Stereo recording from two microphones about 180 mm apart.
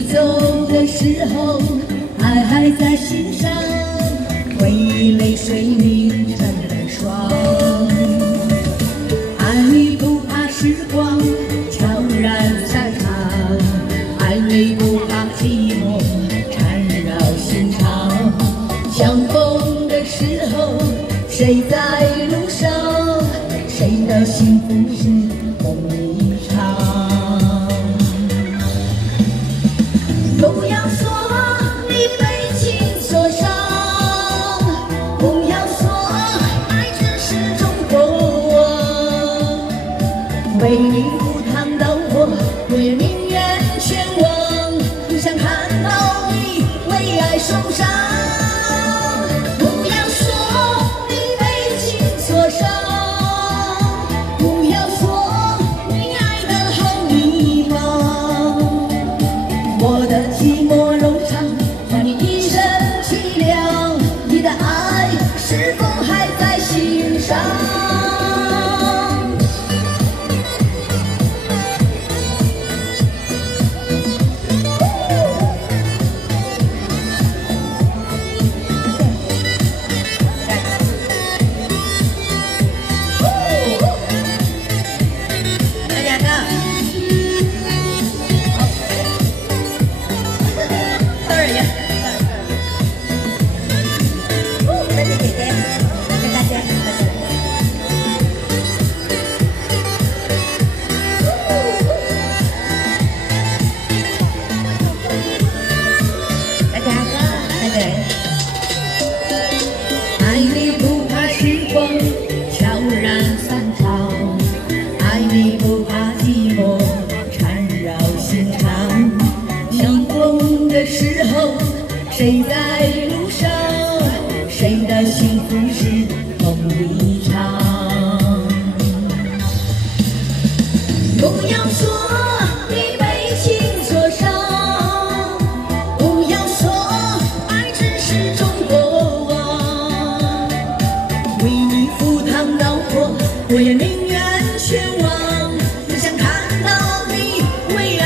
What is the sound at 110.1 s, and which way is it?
Music, 10° left (ahead or behind).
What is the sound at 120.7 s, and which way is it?
Music, 5° left (ahead or behind).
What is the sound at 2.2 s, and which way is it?
Music, 15° left (ahead or behind).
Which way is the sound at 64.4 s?
5° left (ahead or behind).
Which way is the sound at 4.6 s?
15° left (ahead or behind).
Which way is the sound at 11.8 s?
15° left (ahead or behind).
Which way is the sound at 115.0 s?
5° left (ahead or behind).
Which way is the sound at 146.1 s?
10° left (ahead or behind).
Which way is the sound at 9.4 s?
15° left (ahead or behind).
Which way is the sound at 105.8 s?
5° left (ahead or behind).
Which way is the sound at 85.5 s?
5° left (ahead or behind).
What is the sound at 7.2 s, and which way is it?
Music, 15° left (ahead or behind).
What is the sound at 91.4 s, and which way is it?
Music, 10° left (ahead or behind).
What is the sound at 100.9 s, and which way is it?
Music, 15° left (ahead or behind).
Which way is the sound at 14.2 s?
5° left (ahead or behind).